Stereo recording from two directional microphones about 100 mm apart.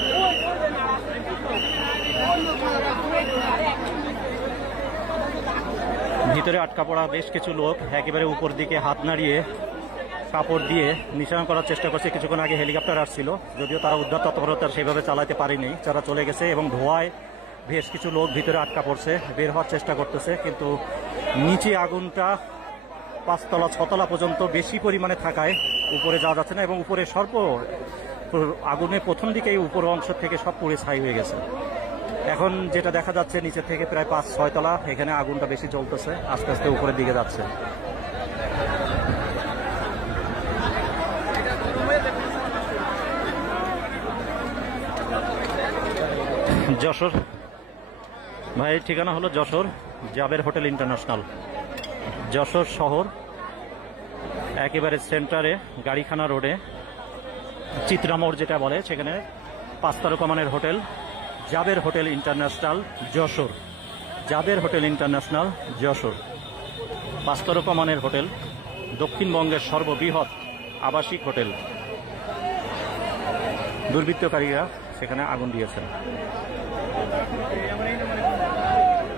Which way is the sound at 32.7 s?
45° right (ahead or behind).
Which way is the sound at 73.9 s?
50° right (ahead or behind).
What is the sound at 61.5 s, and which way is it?
A man's voice, 90° right.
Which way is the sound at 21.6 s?
55° right (ahead or behind).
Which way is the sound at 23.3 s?
40° right (ahead or behind).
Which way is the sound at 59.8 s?
55° right (ahead or behind).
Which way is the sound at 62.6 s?
65° right (ahead or behind).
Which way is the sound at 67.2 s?
55° right (ahead or behind).